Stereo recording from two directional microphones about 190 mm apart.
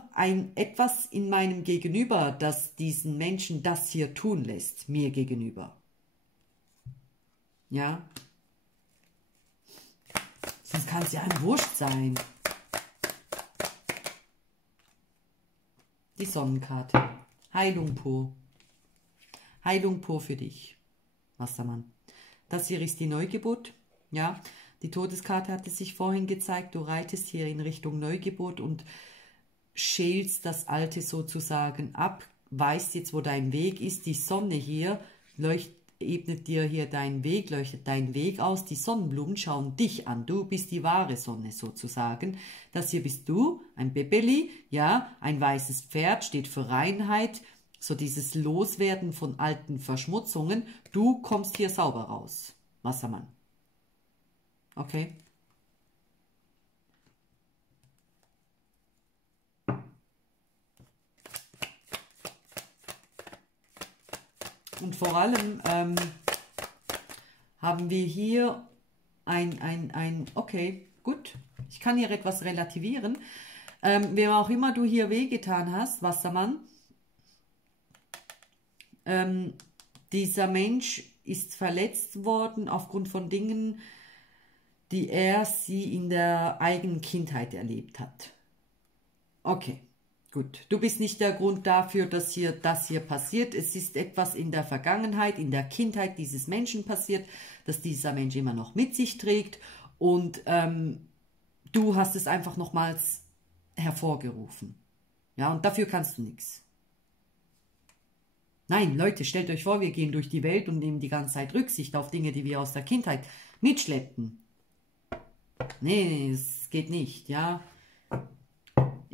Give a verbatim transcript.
ein etwas in meinem Gegenüber, das diesen Menschen das hier tun lässt, mir gegenüber. Ja? Sonst kann es ja ein Wurscht sein. Die Sonnenkarte. Heilung pur. Heilung pur für dich, Wassermann. Das hier ist die Neugeburt. Ja, die Todeskarte hatte sich vorhin gezeigt. Du reitest hier in Richtung Neugeburt und schälst das Alte sozusagen ab. Weißt jetzt, wo dein Weg ist. Die Sonne hier leuchtet, ebnet dir hier deinen Weg, leuchtet deinen Weg aus. Die Sonnenblumen schauen dich an. Du bist die wahre Sonne sozusagen. Das hier bist du, ein Bebeli, ja, ein weißes Pferd, steht für Reinheit, so dieses Loswerden von alten Verschmutzungen. Du kommst hier sauber raus, Wassermann. Okay? Und vor allem ähm, haben wir hier ein, ein, ein, okay, gut, ich kann hier etwas relativieren. Ähm, wem auch immer du hier wehgetan hast, Wassermann, ähm, dieser Mensch ist verletzt worden aufgrund von Dingen, die er, sie in der eigenen Kindheit erlebt hat. Okay. Gut, du bist nicht der Grund dafür, dass hier das hier passiert. Es ist etwas in der Vergangenheit, in der Kindheit dieses Menschen passiert, dass dieser Mensch immer noch mit sich trägt und ähm, du hast es einfach nochmals hervorgerufen. Ja, und dafür kannst du nichts. Nein, Leute, stellt euch vor, wir gehen durch die Welt und nehmen die ganze Zeit Rücksicht auf Dinge, die wir aus der Kindheit mitschleppen. Nee, es geht nicht, ja.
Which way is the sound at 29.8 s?
35° right (ahead or behind).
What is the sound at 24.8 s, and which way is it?
Speech, 35° right (ahead or behind).